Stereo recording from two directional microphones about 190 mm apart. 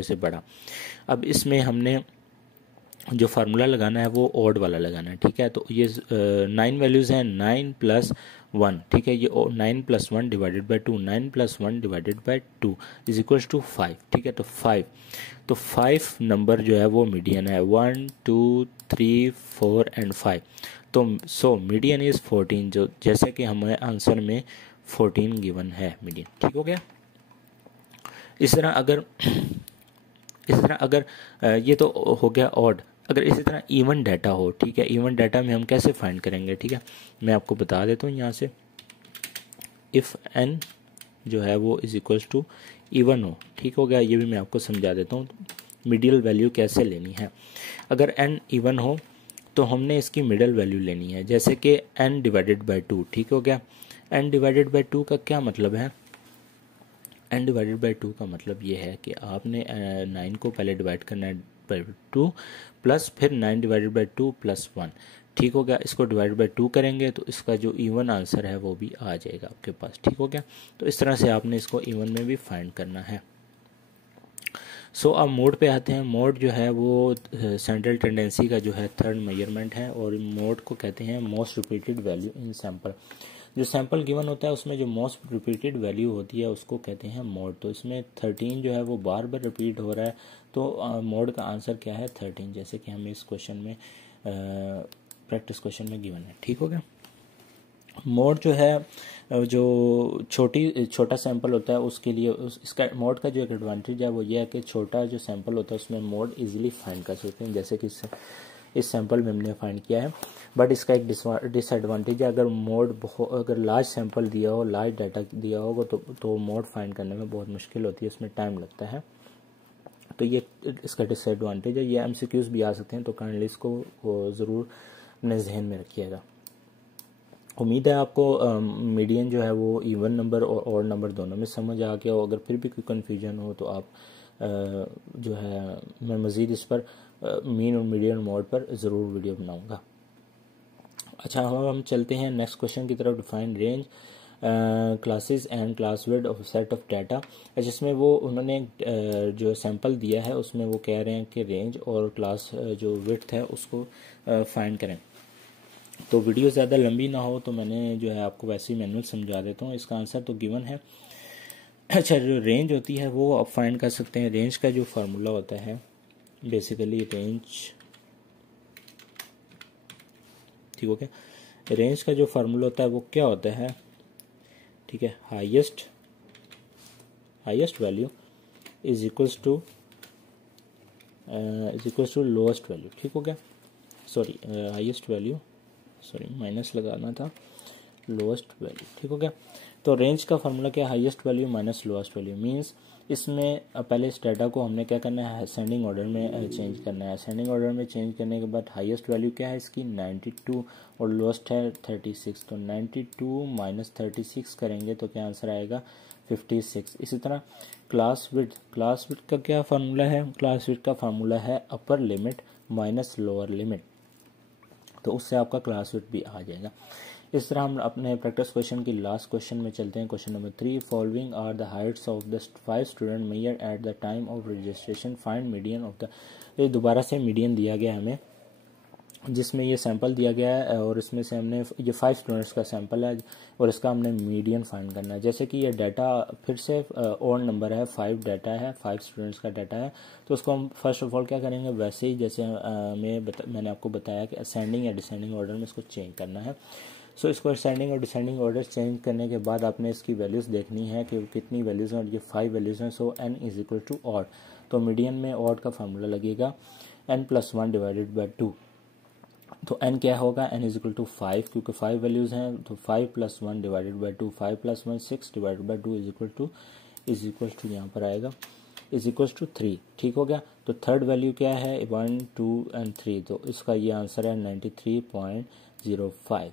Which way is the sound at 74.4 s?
55° left (ahead or behind).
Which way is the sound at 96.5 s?
50° left (ahead or behind).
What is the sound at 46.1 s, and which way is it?
Speech, 45° left (ahead or behind).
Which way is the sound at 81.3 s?
25° left (ahead or behind).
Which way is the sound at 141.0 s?
25° left (ahead or behind).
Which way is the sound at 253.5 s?
20° left (ahead or behind).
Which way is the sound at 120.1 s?
15° left (ahead or behind).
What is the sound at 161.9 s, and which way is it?
Speech, 40° left (ahead or behind).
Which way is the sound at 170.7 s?
50° left (ahead or behind).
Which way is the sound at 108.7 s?
20° left (ahead or behind).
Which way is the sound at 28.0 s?
60° left (ahead or behind).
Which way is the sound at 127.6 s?
20° left (ahead or behind).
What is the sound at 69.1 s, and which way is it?
Speech, 60° left (ahead or behind).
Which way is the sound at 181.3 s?
30° left (ahead or behind).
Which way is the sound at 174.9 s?
40° left (ahead or behind).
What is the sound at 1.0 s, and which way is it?
Speech, 55° left (ahead or behind).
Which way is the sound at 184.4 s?
30° left (ahead or behind).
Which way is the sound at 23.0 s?
60° left (ahead or behind).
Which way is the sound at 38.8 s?
60° right (ahead or behind).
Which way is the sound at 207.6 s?
25° left (ahead or behind).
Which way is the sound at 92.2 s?
30° left (ahead or behind).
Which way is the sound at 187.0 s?
25° left (ahead or behind).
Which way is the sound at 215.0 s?
20° left (ahead or behind).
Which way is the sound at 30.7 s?
60° left (ahead or behind).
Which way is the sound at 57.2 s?
50° left (ahead or behind).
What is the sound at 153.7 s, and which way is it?
Speech, 60° left (ahead or behind).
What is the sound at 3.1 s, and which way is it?
Speech, 55° left (ahead or behind).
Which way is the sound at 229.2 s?
20° left (ahead or behind).